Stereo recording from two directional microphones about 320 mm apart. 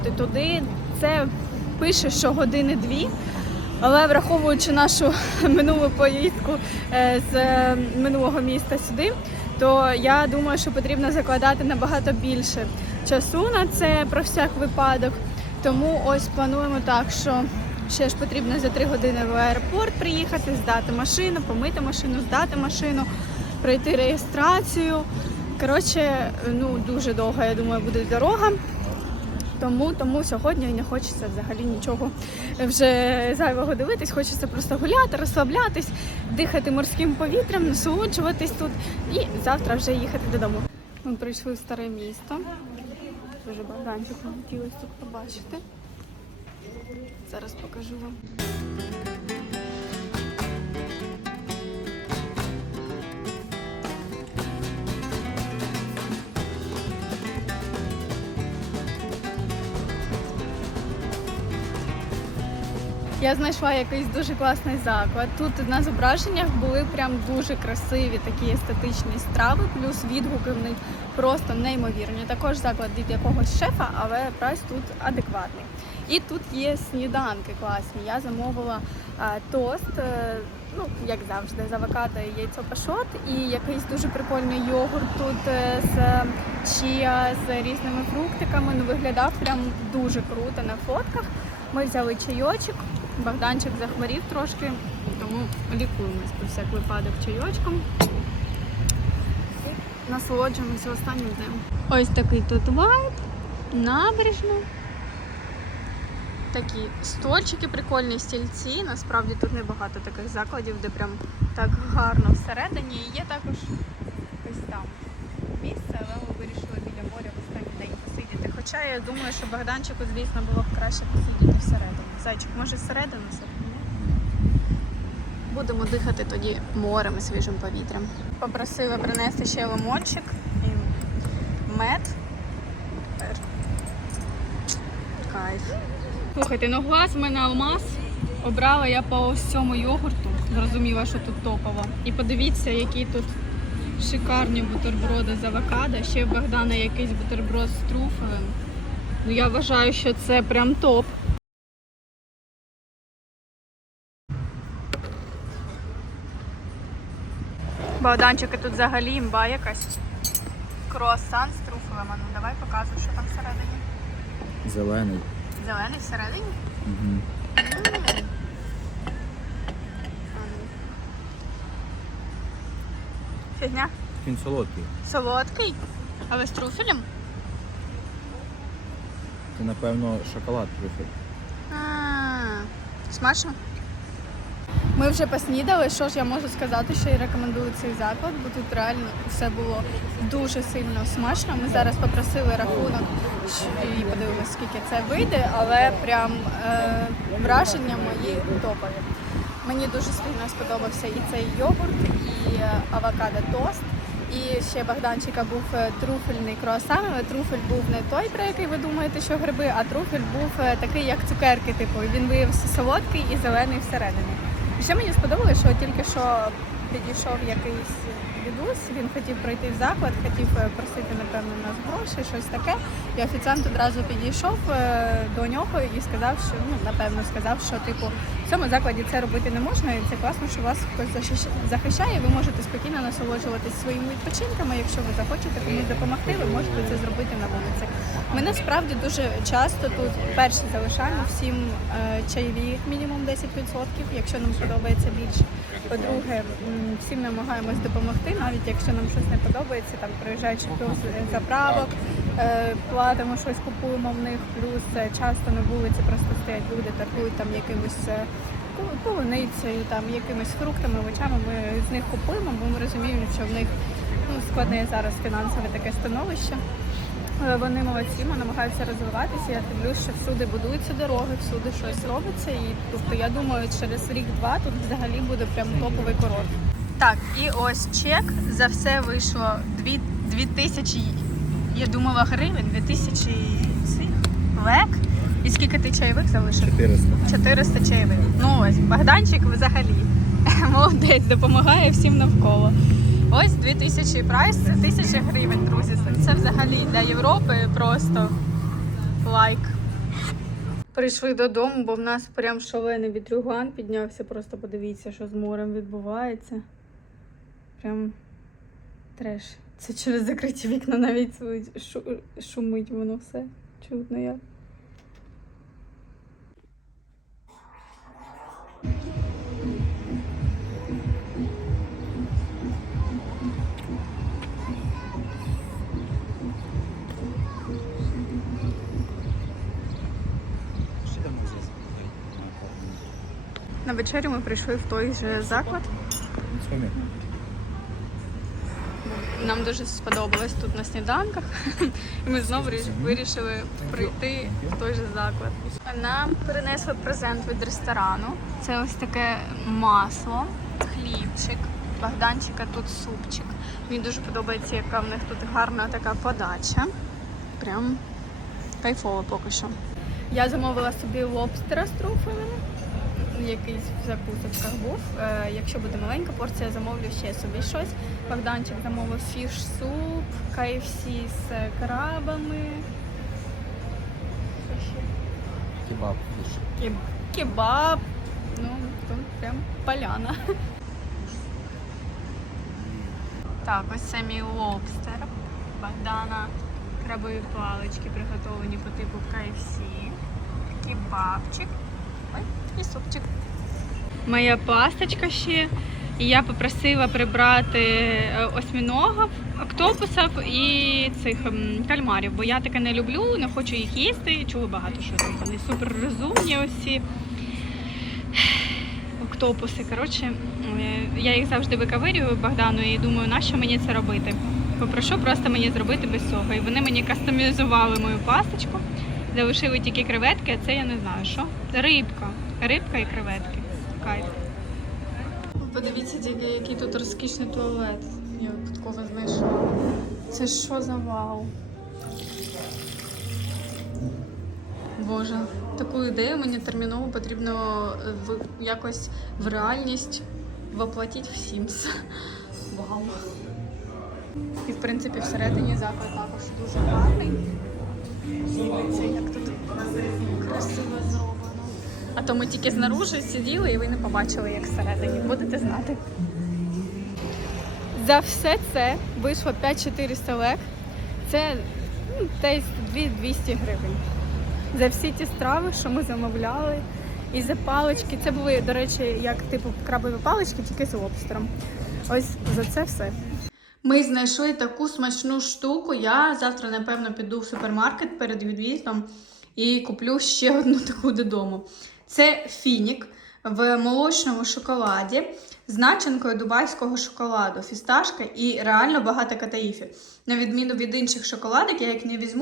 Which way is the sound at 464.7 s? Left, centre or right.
Centre.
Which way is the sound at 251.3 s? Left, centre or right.
Centre.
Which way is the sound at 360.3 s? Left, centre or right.
Centre.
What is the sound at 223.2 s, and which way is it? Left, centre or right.
Speech, centre.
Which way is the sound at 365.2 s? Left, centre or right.
Centre.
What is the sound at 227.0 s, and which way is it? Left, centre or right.
Speech, centre.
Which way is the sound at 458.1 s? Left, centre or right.
Centre.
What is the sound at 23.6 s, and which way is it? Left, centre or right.
Speech, centre.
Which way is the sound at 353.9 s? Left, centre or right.
Centre.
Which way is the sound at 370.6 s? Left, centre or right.
Centre.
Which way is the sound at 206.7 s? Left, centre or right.
Centre.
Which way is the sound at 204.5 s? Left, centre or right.
Centre.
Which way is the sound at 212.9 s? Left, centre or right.
Centre.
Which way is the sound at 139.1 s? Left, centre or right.
Right.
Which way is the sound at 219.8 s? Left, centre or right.
Centre.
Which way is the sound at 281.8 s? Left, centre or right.
Centre.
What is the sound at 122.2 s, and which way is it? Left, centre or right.
Speech, centre.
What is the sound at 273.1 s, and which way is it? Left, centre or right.
Speech, centre.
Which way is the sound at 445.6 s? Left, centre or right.
Centre.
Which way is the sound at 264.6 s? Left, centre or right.
Centre.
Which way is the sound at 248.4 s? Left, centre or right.
Centre.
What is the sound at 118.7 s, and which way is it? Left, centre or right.
Speech, centre.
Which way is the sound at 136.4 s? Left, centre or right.
Centre.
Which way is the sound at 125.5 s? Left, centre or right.
Centre.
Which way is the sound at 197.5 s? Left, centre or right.
Centre.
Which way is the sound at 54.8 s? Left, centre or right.
Centre.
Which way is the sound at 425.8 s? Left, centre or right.
Centre.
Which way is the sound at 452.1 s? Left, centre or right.
Centre.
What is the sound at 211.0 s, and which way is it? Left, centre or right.
Speech, centre.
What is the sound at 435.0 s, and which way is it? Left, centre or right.
Speech, centre.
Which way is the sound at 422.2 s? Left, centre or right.
Centre.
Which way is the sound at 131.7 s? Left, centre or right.
Centre.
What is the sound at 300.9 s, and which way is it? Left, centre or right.
A woman's voice, centre.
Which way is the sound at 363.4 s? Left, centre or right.
Centre.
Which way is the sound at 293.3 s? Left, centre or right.
Centre.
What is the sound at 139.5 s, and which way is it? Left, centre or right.
Speech, centre.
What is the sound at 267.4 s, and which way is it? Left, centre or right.
Speech, centre.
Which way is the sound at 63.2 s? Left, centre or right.
Centre.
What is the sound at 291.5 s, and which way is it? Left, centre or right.
Speech, right.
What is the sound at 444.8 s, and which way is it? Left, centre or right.
Speech, centre.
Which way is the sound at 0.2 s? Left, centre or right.
Centre.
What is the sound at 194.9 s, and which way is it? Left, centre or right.
Speech, centre.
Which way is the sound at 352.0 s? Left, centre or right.
Centre.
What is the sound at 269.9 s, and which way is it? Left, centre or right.
Speech, centre.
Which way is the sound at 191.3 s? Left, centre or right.
Centre.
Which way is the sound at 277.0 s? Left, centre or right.
Centre.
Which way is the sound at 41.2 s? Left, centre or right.
Centre.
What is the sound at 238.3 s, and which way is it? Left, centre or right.
Speech, centre.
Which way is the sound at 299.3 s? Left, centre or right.
Centre.